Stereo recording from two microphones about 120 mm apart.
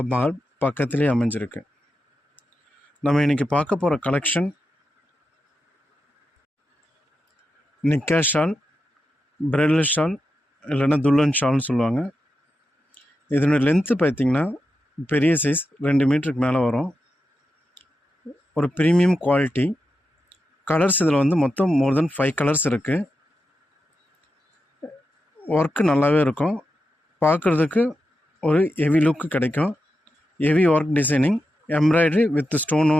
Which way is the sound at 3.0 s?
5° left (ahead or behind).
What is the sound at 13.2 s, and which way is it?
Speech, 15° left (ahead or behind).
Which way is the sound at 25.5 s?
15° left (ahead or behind).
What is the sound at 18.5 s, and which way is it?
A man's voice, 10° left (ahead or behind).